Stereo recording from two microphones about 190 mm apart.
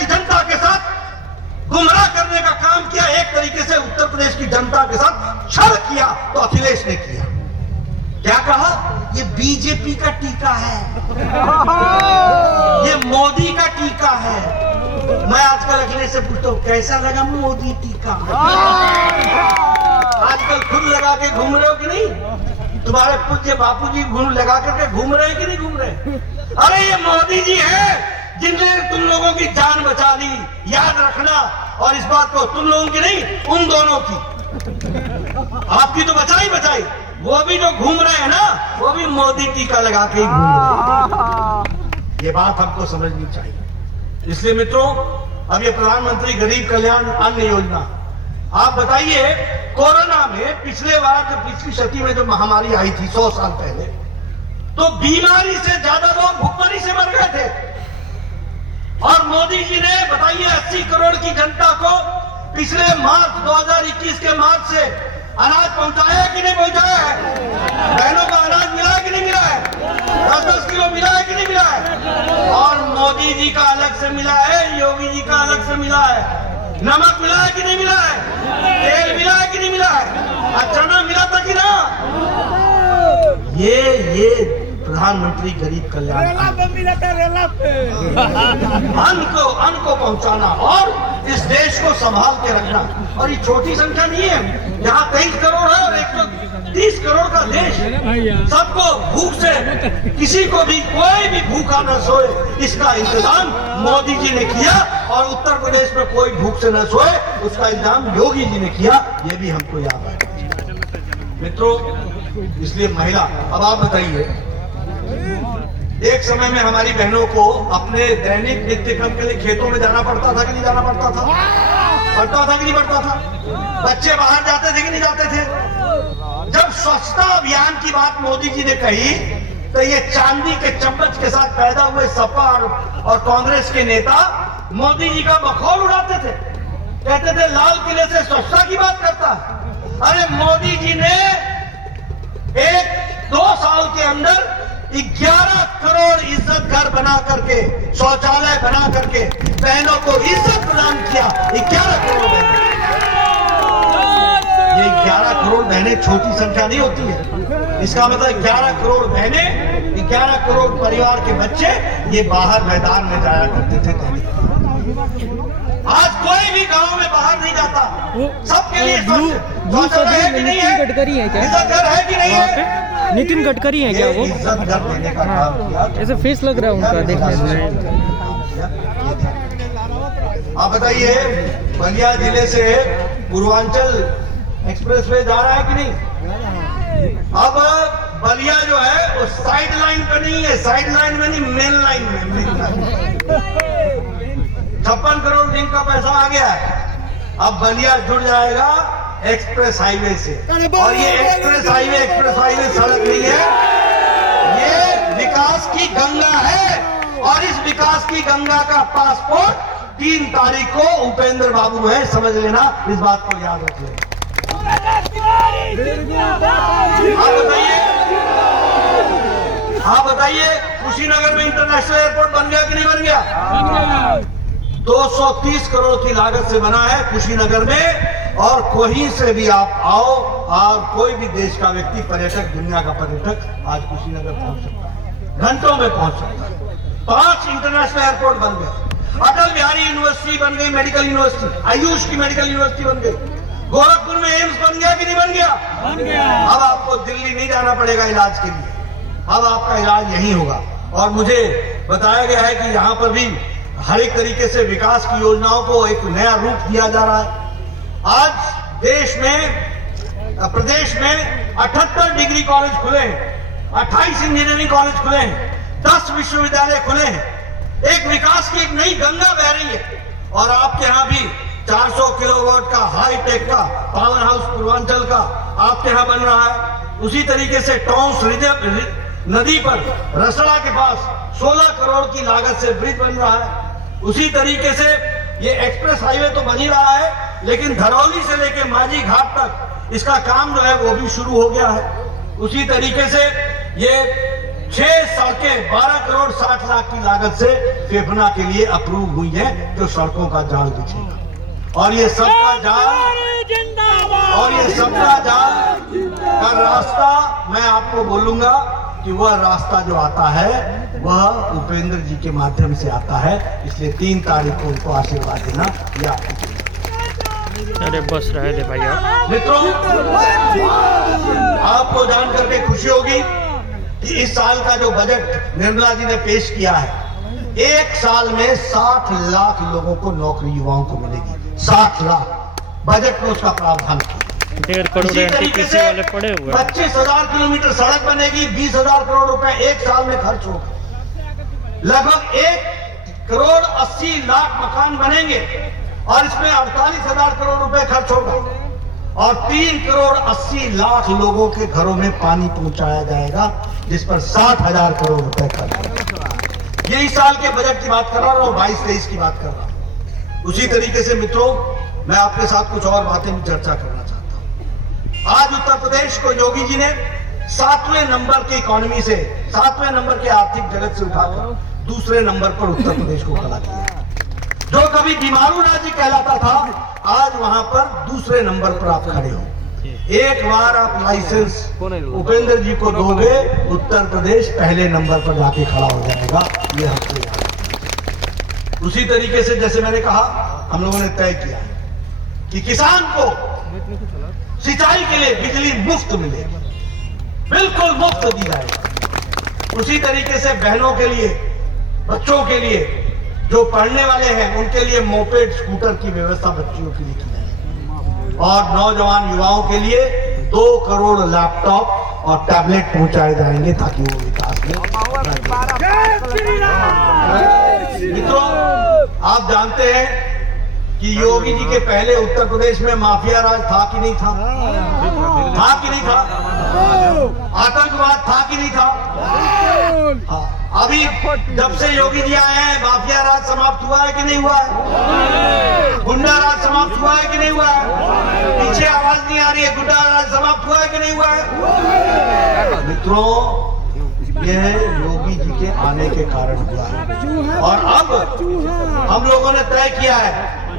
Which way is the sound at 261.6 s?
35° right (ahead or behind).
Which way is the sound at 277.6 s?
35° right (ahead or behind).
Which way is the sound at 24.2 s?
30° right (ahead or behind).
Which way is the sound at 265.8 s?
35° right (ahead or behind).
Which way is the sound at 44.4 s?
30° right (ahead or behind).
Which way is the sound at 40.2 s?
Centre (ahead or behind).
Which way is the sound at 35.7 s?
35° right (ahead or behind).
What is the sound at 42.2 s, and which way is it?
A man's voice, 30° right (ahead or behind).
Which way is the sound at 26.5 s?
30° right (ahead or behind).